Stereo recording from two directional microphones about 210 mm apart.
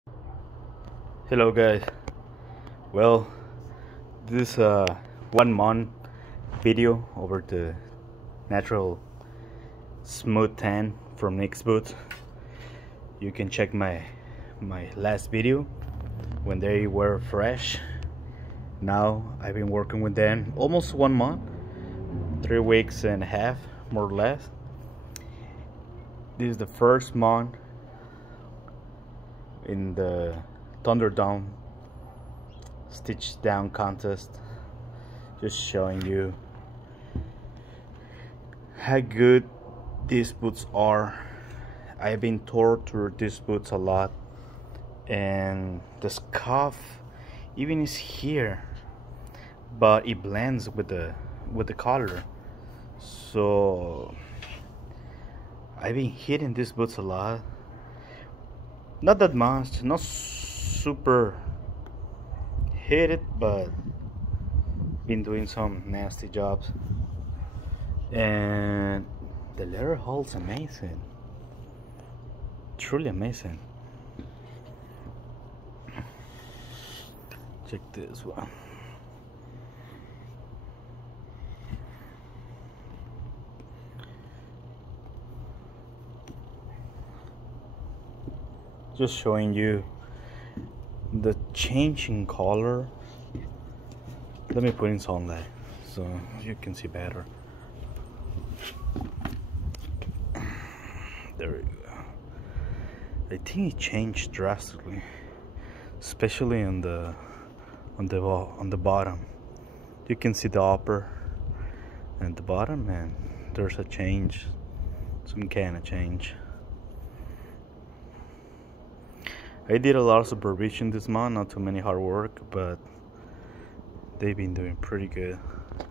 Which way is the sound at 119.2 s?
Centre (ahead or behind).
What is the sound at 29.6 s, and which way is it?
Speech, 10° left (ahead or behind).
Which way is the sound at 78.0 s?
5° left (ahead or behind).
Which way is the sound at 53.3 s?
Centre (ahead or behind).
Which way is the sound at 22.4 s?
5° left (ahead or behind).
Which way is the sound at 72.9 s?
5° right (ahead or behind).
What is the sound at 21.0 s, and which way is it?
Speech, 10° left (ahead or behind).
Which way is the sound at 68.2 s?
10° left (ahead or behind).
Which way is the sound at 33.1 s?
5° left (ahead or behind).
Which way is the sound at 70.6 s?
Centre (ahead or behind).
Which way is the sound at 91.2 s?
Centre (ahead or behind).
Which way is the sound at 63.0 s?
35° right (ahead or behind).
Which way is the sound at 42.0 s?
Centre (ahead or behind).